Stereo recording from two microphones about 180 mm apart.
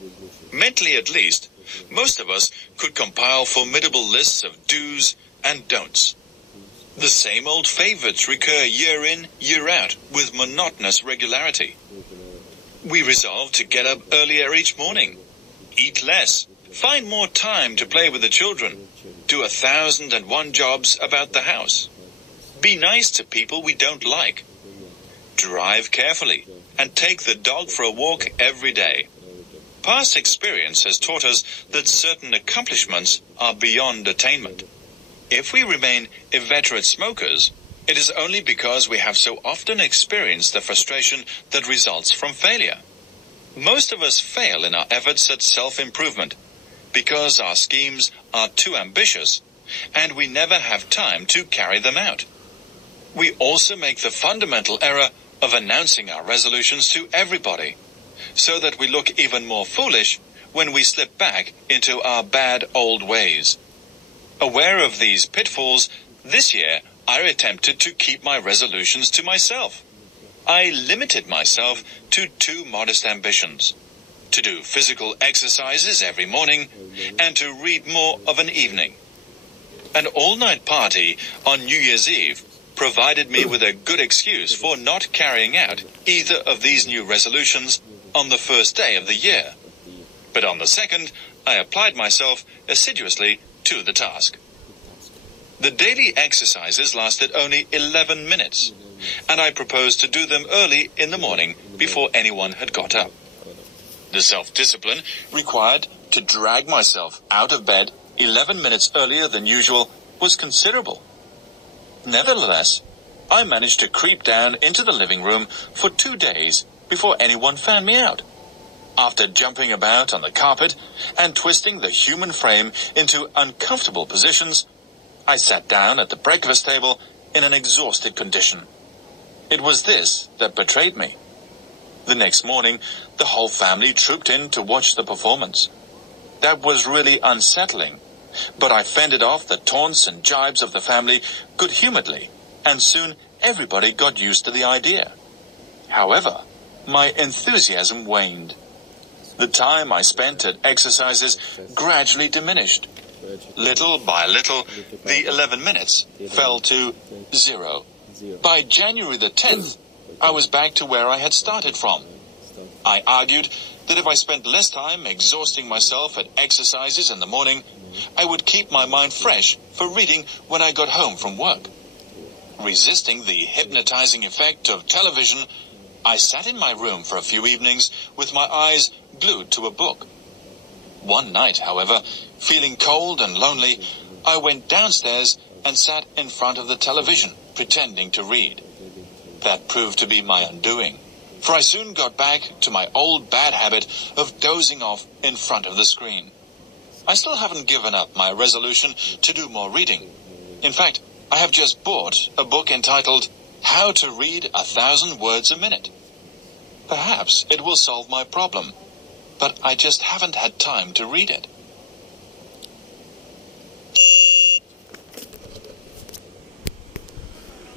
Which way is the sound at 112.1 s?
30° right (ahead or behind).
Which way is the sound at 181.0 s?
25° right (ahead or behind).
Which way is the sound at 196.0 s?
20° right (ahead or behind).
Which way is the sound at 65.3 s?
5° left (ahead or behind).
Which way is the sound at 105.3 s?
25° right (ahead or behind).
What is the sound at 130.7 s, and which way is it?
Speech, 30° right (ahead or behind).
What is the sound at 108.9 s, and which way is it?
A man's voice, 25° right (ahead or behind).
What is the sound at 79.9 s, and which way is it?
A man's voice, 5° left (ahead or behind).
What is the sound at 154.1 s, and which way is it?
A man's voice, 10° right (ahead or behind).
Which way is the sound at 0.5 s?
5° left (ahead or behind).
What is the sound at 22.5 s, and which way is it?
Speech, 5° left (ahead or behind).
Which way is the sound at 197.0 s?
25° right (ahead or behind).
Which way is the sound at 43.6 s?
5° left (ahead or behind).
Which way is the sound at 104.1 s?
Centre (ahead or behind).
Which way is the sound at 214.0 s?
25° right (ahead or behind).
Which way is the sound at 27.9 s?
15° left (ahead or behind).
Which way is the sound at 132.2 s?
30° right (ahead or behind).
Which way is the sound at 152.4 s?
25° right (ahead or behind).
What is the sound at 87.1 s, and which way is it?
A man's voice, 5° left (ahead or behind).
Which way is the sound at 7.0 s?
5° left (ahead or behind).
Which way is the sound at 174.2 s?
25° right (ahead or behind).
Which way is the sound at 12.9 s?
5° left (ahead or behind).